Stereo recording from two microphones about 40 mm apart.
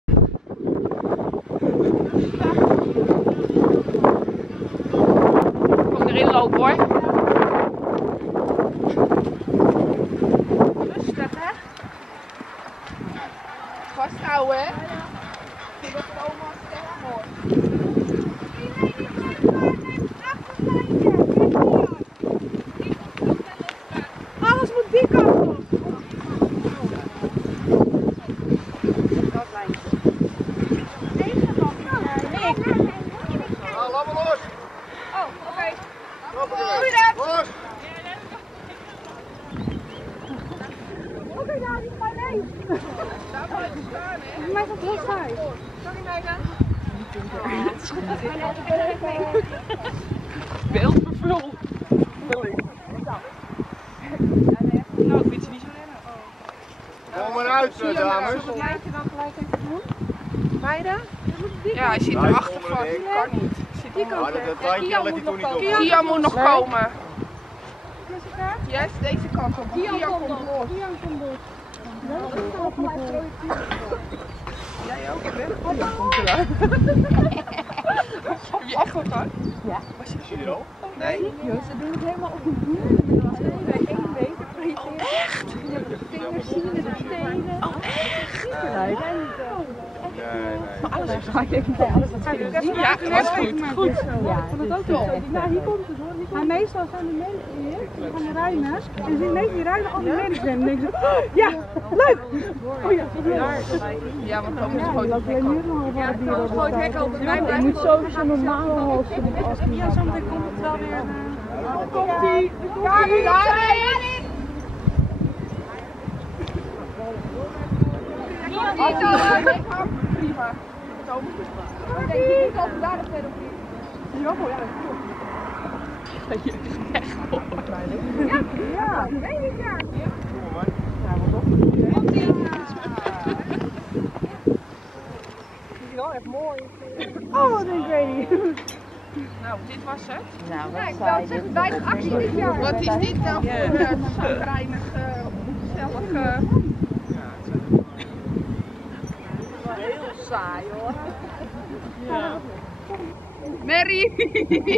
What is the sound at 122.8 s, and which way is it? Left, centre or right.
Speech, centre.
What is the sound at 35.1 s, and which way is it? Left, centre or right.
Boat, centre.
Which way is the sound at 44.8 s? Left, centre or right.
Right.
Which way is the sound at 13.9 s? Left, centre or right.
Right.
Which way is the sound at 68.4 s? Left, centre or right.
Left.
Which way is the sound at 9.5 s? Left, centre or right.
Centre.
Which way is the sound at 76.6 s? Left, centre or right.
Left.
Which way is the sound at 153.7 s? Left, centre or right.
Centre.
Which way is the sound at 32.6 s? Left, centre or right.
Centre.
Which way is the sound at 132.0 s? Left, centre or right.
Centre.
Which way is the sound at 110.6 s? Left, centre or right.
Left.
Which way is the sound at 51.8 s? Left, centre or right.
Left.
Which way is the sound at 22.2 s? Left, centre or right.
Centre.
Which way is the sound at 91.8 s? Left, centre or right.
Centre.